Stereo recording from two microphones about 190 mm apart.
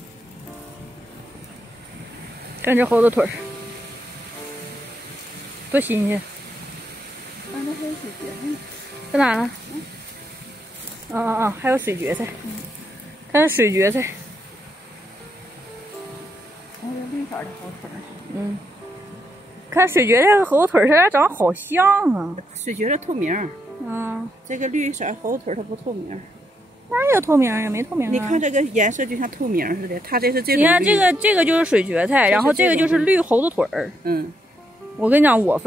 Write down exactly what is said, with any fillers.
看这猴子腿儿，多新鲜！啊，那还有水蕨呢。在哪呢？嗯。啊啊啊！还有水蕨菜。嗯。看水蕨菜。还有绿色的猴腿儿。嗯。看水蕨菜和猴腿儿，它俩长得好像啊。水蕨的透明。嗯。这个绿色猴腿它不透明。哪有透明呀？没透明啊！你看这个颜色就像透明似的，它这是这种。你看这个，这个就是水蕨菜，然后这个就是绿猴子腿儿。嗯，我跟你讲，我。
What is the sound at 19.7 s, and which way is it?
Speech, 10° right (ahead or behind).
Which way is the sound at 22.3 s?
35° right (ahead or behind).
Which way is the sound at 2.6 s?
10° right (ahead or behind).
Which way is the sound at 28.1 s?
40° right (ahead or behind).